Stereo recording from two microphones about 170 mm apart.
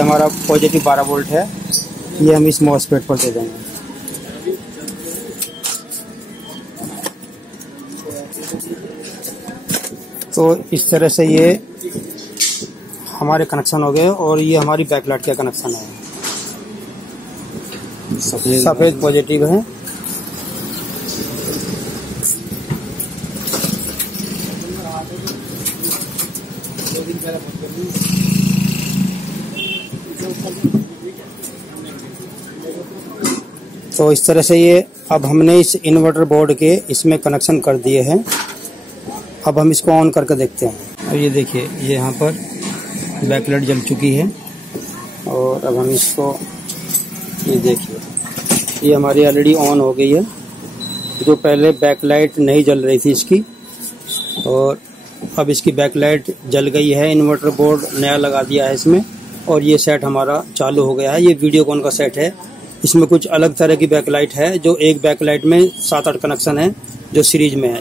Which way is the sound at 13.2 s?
15° left (ahead or behind).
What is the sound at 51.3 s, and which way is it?
Speech, 5° right (ahead or behind).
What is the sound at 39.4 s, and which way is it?
Speech, centre (ahead or behind).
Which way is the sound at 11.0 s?
Centre (ahead or behind).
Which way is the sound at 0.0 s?
Centre (ahead or behind).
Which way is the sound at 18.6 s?
20° left (ahead or behind).